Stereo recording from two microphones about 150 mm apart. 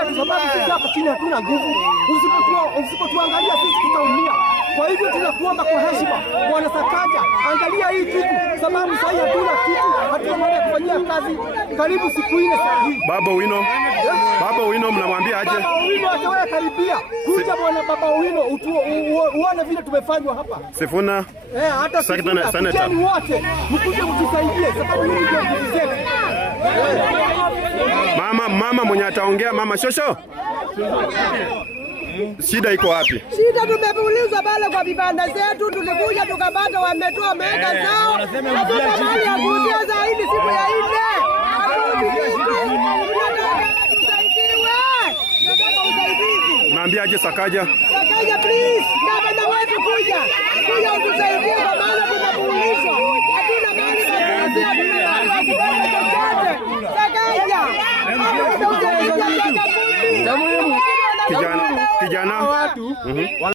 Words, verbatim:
sababu sisi hapa chini hatuna nguvu. Usipotuangalia sisi tutaumia. Kwa hivyo tunakuomba kwa heshima, Bwana Sakaja, angalia hii kitu, sababu sasa hatuna kitu, hatuna mali ya kufanyia kazi karibu siku nne sasa hivi. Baba Owino, Baba Owino mnamwambia aje? Baba Owino atawahi karibia. Kuja Bwana Baba Owino uone vile tumefanywa hapa. Sifuna. Eh, hata Sifuna, Senator wote mkuje mtusaidie sababu hili ndio kitu chetu. Mama, mama mwenye ataongea, mama Shosho. Shida iko wapi? Shida tumeulizwa pale kwa vibanda zetu, tulikuja tukapata wametoa mega zao. Hata mahali ya kuuzia zaidi siku ya nne. Naambia aje Sakaja? Sakaja please, baba na wewe kuja. Kuja utusaidie kwa maana tumeulizwa. Hatuna mali za kuuzia, hatuna mali ya kupata chochote. Sakaja. Kijana, kijana watu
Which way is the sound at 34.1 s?
20° left (ahead or behind).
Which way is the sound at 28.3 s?
10° left (ahead or behind).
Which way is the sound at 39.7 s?
15° left (ahead or behind).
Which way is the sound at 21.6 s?
15° left (ahead or behind).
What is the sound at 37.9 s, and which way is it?
Speech, 25° left (ahead or behind).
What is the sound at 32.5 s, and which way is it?
A man's voice, 10° left (ahead or behind).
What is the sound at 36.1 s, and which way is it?
Speech, 40° left (ahead or behind).